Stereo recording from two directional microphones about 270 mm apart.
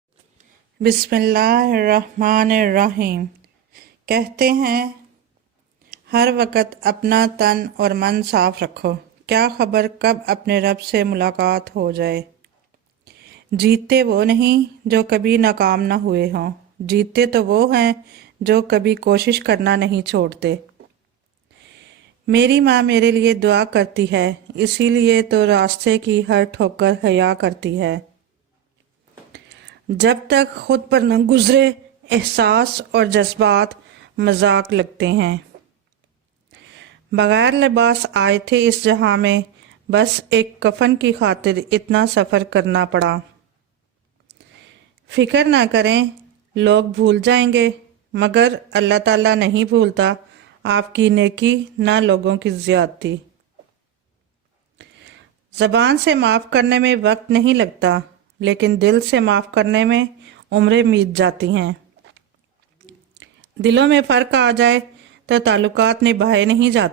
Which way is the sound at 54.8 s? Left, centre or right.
Right.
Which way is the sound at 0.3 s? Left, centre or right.
Right.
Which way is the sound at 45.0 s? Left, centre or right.
Right.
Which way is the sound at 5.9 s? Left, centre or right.
Right.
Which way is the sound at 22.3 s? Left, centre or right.
Right.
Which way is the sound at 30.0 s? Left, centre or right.
Right.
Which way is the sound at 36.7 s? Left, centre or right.
Right.